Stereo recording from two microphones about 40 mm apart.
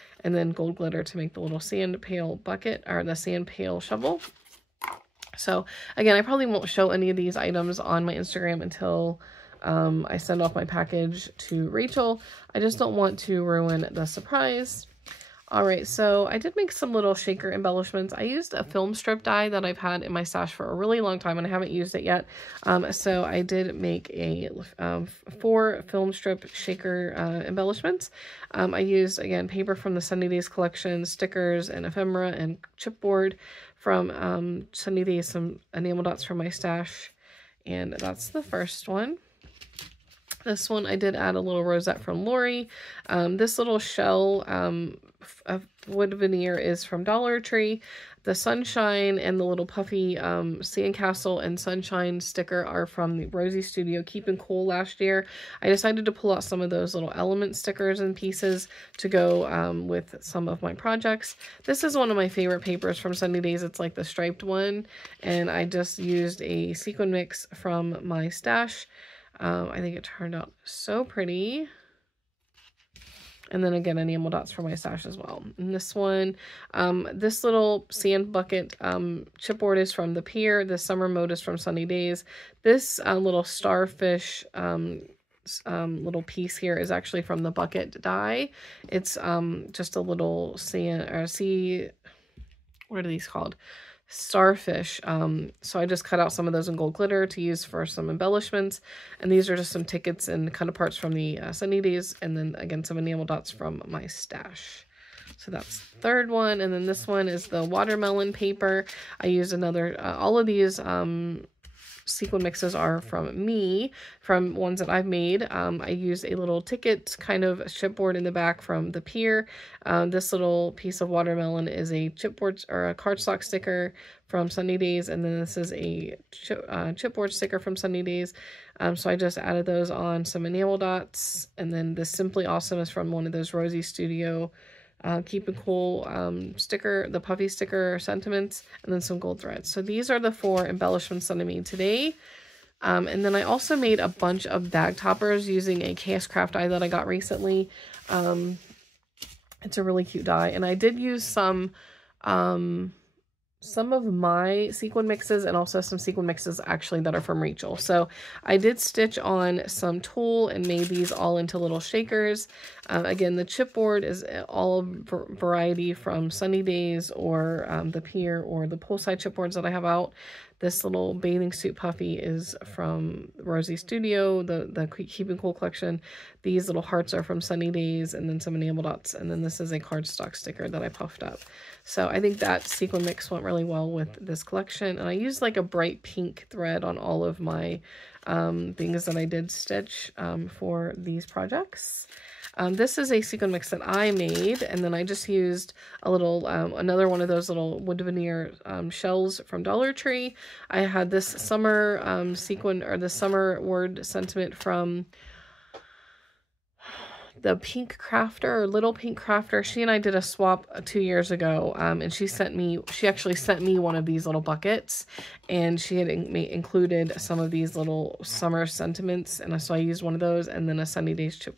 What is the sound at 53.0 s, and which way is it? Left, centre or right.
Speech, left.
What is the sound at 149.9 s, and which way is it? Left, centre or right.
Speech, right.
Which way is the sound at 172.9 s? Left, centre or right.
Right.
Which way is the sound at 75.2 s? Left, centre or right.
Centre.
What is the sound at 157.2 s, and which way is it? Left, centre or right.
Speech, centre.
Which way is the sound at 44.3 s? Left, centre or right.
Centre.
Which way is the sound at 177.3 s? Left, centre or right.
Centre.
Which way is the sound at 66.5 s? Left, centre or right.
Centre.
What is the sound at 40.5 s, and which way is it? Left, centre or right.
Speech, centre.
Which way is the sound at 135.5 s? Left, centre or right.
Centre.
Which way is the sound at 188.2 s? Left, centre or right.
Centre.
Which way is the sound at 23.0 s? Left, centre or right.
Centre.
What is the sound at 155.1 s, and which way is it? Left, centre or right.
Speech, right.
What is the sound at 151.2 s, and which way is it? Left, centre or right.
Speech, centre.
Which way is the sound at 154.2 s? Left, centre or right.
Right.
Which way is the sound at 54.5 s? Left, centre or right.
Centre.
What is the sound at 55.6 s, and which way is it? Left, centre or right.
Speech, centre.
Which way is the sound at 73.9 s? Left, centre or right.
Right.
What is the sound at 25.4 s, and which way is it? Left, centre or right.
Speech, right.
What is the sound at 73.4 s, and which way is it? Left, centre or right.
Speech, centre.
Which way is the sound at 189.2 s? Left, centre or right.
Centre.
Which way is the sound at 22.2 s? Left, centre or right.
Right.